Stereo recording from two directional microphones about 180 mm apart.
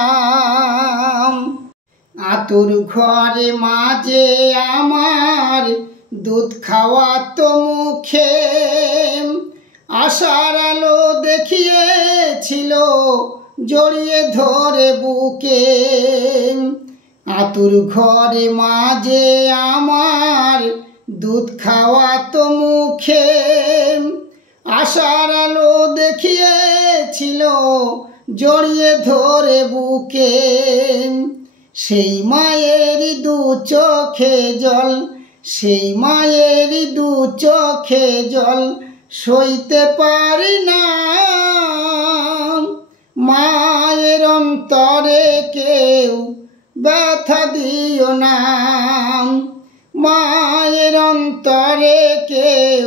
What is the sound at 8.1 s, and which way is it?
Female singing, 50° right (ahead or behind).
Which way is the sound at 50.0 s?
45° right (ahead or behind).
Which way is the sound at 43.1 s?
45° right (ahead or behind).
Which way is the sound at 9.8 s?
50° right (ahead or behind).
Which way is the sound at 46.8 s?
50° right (ahead or behind).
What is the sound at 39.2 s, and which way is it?
Child singing, 50° right (ahead or behind).